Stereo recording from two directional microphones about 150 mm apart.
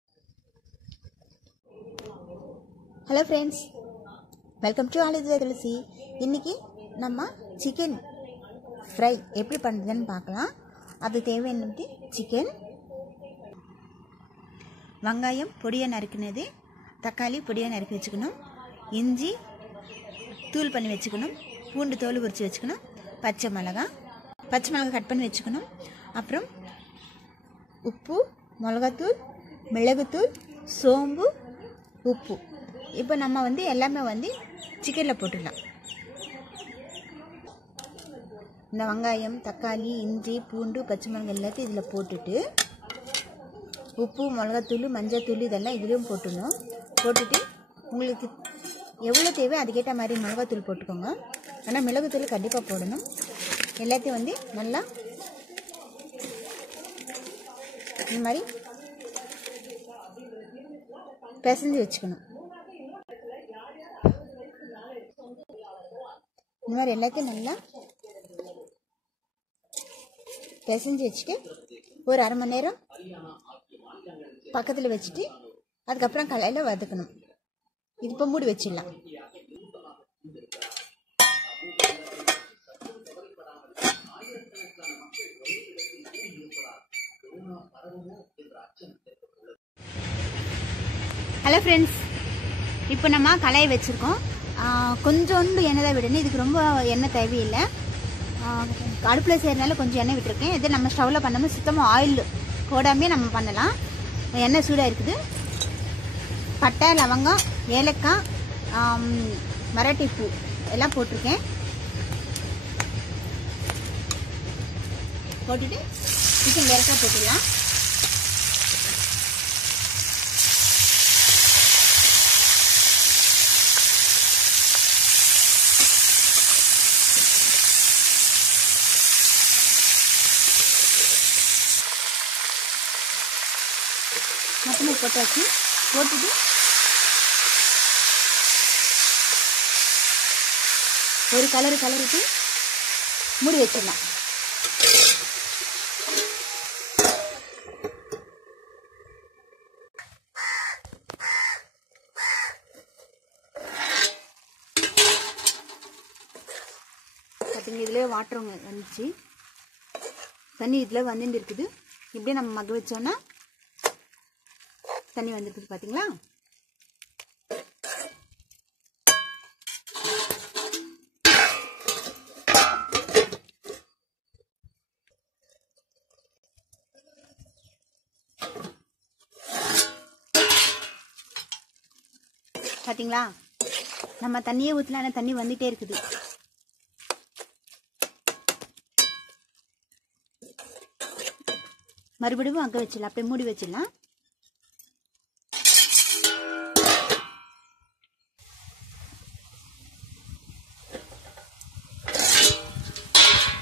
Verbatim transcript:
Hello friends, welcome to ஆலிதுரை துளசி. இன்றைக்கி நம்ம chicken fry எப்படி பண்ணுறதுன்னு பார்க்கலாம். அது தேவையானது சிக்கன், வெங்காயம் பொடியாக நறுக்கினது, தக்காளி பொடியாக நறுக்கி வச்சுக்கணும், இஞ்சி தூள் பண்ணி வச்சுக்கணும், பூண்டு தோல் உரித்து வச்சுக்கணும், பச்சை மிளகாய் பச்சை மிளகாய் கட் பண்ணி வச்சுக்கணும், அப்புறம் உப்பு, மிளகாத்தூள், மிளகுத்தூள், சோம்பு, உப்பு. இப்போ நம்ம வந்து எல்லாமே வந்து சிக்கனில் போட்டுடலாம். இந்த வெங்காயம், தக்காளி, இஞ்சி, பூண்டு, பச்சை மிளகாய் எல்லாத்தையும் இதில் போட்டுட்டு உப்பு, மிளகாத்தூள், மஞ்சள் இதெல்லாம் இதுலேயும் போட்டுடணும். போட்டுட்டு உங்களுக்கு எவ்வளோ தேவை அதுக்கேற்ற மாதிரி மிளகாத்தூள் போட்டுக்கோங்க. ஆனால் மிளகுத்தூள் கண்டிப்பாக போடணும். எல்லாத்தையும் வந்து நல்லா இந்த மாதிரி பிசைஞ்சு வச்சுக்கணும். இந்த மாதிரி எல்லாத்தையும் நல்லா பிசைஞ்சு வச்சுட்டு ஒரு அரை மணி நேரம் பக்கத்தில் வச்சுட்டு அதுக்கப்புறம் கடாயில் வதக்கணும். இது இப்போ மூடி வச்சிடலாம். ஹலோ ஃப்ரெண்ட்ஸ், இப்போ நம்ம கடாயை வச்சுருக்கோம். கொஞ்சோண்டு எண்ணெய் தான் விடணும். இதுக்கு ரொம்ப எண்ணெய் தேவையில்லை. அடுப்பில் செய்கிறதுனால கொஞ்சம் எண்ணெய் விட்டுருக்கேன். இது நம்ம ஸ்டவ்வில் பண்ணாமல் சுத்தமாக ஆயில் போடாமே நம்ம பண்ணலாம். எண்ணெய் சூடாக இருக்குது. பட்டை, லவங்கம், ஏலக்காய், மராட்டி பூ எல்லாம் போட்டிருக்கேன். போட்டுட்டு சிக்கன் டேரக்டாக போட்டுடலாம். மொத்தமாக போட்டாச்சு. போட்டுட்டு ஒரு கலரு கலருக்கு மூடி வச்சிடலாம். பார்த்தீங்க, இதில் வாட்டருங்க வந்துச்சு, தண்ணி இதில் வந்துட்டு இருக்குது. இப்படியே நம்ம மக வச்சோன்னா தண்ணி வந்துருக்குது. பார்த்தீங்களா? பார்த்தீங்களா? நம்ம தண்ணியே ஊற்றலான தண்ணி வந்துட்டே இருக்குது. மறுபடியும் அங்கே வச்சிடலாம். அப்படியே மூடி வச்சிடலாம்.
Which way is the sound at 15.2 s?
15° left (ahead or behind).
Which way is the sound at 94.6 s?
20° left (ahead or behind).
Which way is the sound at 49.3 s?
15° left (ahead or behind).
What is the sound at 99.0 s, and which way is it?
Speech, 20° left (ahead or behind).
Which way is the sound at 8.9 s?
20° left (ahead or behind).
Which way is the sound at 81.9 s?
Centre (ahead or behind).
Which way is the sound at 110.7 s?
20° left (ahead or behind).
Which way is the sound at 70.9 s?
25° left (ahead or behind).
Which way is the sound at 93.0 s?
10° left (ahead or behind).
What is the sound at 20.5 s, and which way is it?
A woman's voice, 15° left (ahead or behind).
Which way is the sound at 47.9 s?
20° left (ahead or behind).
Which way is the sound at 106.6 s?
20° left (ahead or behind).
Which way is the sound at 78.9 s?
Centre (ahead or behind).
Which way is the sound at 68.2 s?
Centre (ahead or behind).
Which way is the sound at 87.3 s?
Centre (ahead or behind).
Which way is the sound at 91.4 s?
10° left (ahead or behind).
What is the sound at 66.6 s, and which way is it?
A woman's voice, 25° left (ahead or behind).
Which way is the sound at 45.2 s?
15° left (ahead or behind).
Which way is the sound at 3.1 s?
30° left (ahead or behind).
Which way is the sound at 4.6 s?
25° left (ahead or behind).